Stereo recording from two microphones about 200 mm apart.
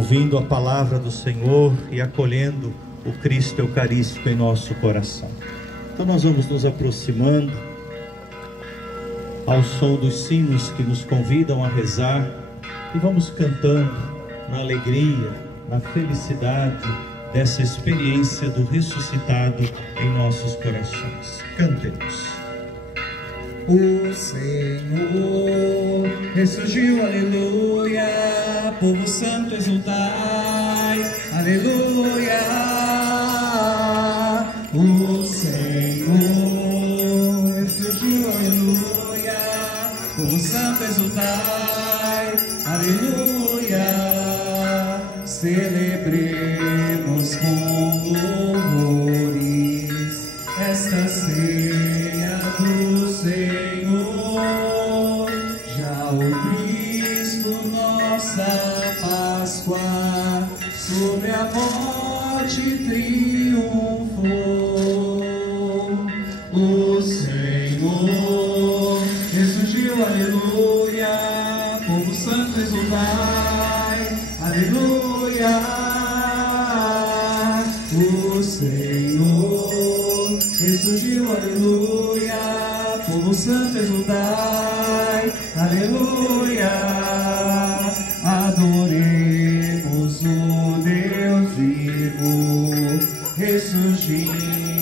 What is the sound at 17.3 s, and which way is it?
Speech, 35° left (ahead or behind).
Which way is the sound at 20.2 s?
50° left (ahead or behind).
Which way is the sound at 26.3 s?
55° left (ahead or behind).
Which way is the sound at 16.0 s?
45° left (ahead or behind).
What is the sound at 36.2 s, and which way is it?
Music, 55° left (ahead or behind).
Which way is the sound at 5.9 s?
55° left (ahead or behind).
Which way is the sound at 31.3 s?
55° left (ahead or behind).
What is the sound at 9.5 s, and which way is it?
Speech, 30° left (ahead or behind).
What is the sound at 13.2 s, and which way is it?
Speech, 25° left (ahead or behind).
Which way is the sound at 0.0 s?
30° right (ahead or behind).